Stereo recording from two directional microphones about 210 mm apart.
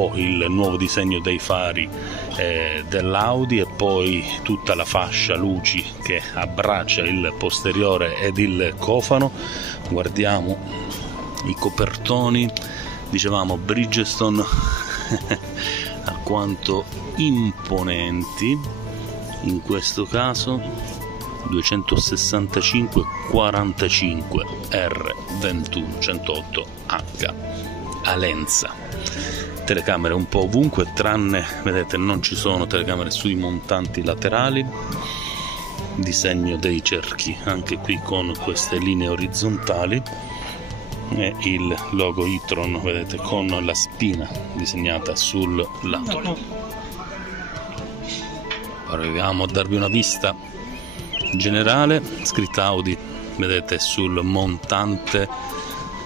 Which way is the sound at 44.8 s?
15° right (ahead or behind).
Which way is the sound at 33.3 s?
35° right (ahead or behind).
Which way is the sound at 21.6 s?
25° right (ahead or behind).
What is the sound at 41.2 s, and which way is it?
Speech, 15° right (ahead or behind).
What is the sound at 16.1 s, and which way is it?
Speech, 20° right (ahead or behind).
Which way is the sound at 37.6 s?
5° right (ahead or behind).